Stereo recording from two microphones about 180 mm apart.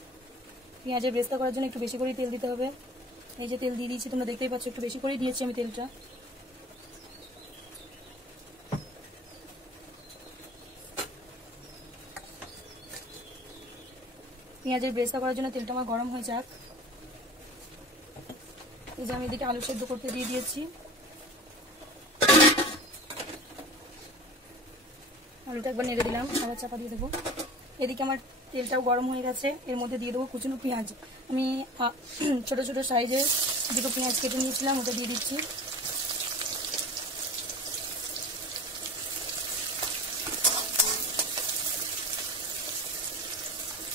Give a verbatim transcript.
পেঁয়াজের ব্রেস্তা করার জন্য একটু বেশি করে তেল দিতে হবে। এই যে তেল দিয়ে দিয়েছি, তোমরা দেখতেই পাচ্ছ, একটু বেশি করে দিয়েছি আমি তেলটা। পেঁয়াজের ব্রেস্তা করার জন্য তেলটা আমার গরম হয়ে যাক। এই যে আমি এদিকে আলু সেদ্ধ করতে দিয়ে দিয়েছি। আলুটা একবার নেড়ে দিলাম, আবার চাপা দিয়ে দেবো। এদিকে আমার তেলটাও গরম হয়ে গেছে, এর মধ্যে দিয়ে দেবো কুচনো পেঁয়াজ। আমি ছোট ছোট সাইজের দুটো পেঁয়াজ কেটে নিয়েছিলাম, ওটা দিয়ে দিচ্ছি।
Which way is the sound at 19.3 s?
20° right (ahead or behind).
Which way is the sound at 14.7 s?
25° right (ahead or behind).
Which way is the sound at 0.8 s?
25° right (ahead or behind).